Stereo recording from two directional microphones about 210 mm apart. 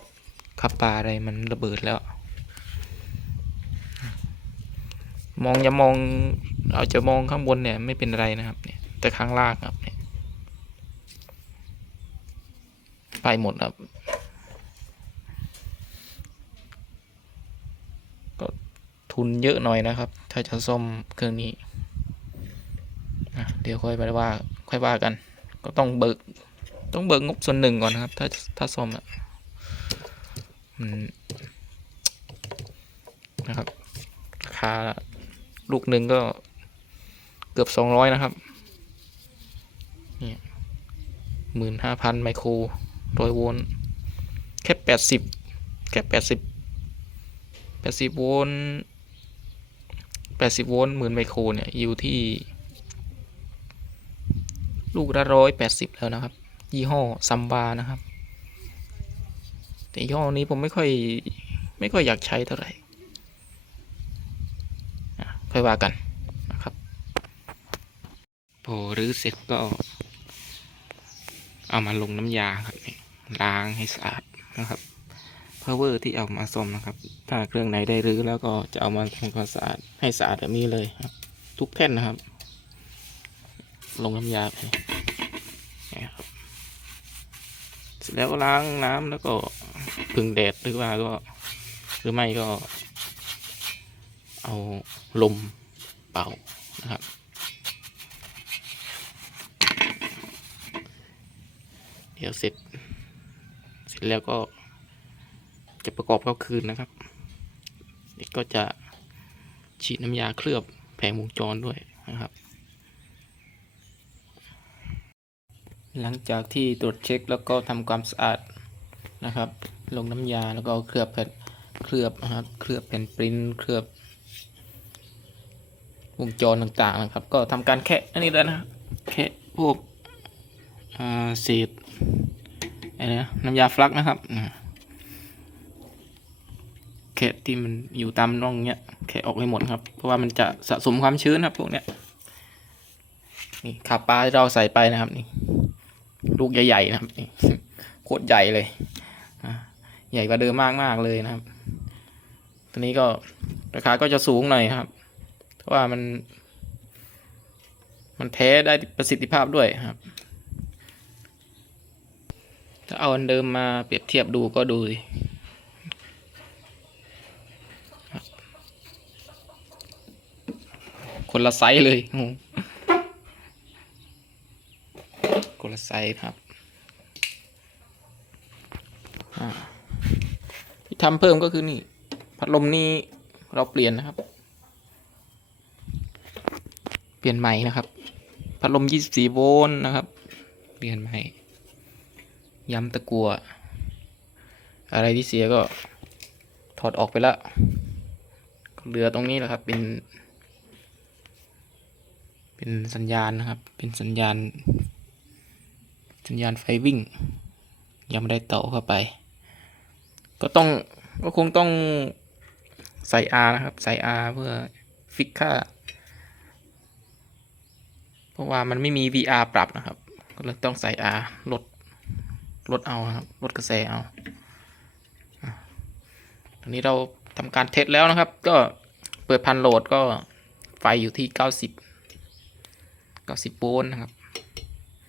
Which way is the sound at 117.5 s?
5° left (ahead or behind).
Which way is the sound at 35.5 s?
5° right (ahead or behind).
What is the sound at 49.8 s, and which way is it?
Speech, 5° left (ahead or behind).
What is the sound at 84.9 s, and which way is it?
Filing, 5° right (ahead or behind).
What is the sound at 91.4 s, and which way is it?
Rub, centre (ahead or behind).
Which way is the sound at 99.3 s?
10° right (ahead or behind).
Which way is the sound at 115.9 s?
10° left (ahead or behind).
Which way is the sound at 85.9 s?
5° left (ahead or behind).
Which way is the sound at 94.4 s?
5° left (ahead or behind).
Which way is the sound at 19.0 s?
10° left (ahead or behind).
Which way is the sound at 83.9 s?
25° left (ahead or behind).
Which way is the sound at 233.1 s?
Centre (ahead or behind).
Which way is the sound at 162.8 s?
Centre (ahead or behind).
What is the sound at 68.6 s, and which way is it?
Speech, centre (ahead or behind).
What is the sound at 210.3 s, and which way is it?
Speech, 25° right (ahead or behind).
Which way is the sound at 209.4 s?
40° right (ahead or behind).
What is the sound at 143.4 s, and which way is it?
Speech, 5° left (ahead or behind).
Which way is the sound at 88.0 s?
10° left (ahead or behind).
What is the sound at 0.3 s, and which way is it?
Speech, 15° left (ahead or behind).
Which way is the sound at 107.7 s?
5° left (ahead or behind).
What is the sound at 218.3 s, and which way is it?
Speech, 5° right (ahead or behind).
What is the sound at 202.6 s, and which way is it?
Speech, 15° right (ahead or behind).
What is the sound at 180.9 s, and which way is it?
Speech, 25° left (ahead or behind).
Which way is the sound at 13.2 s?
5° left (ahead or behind).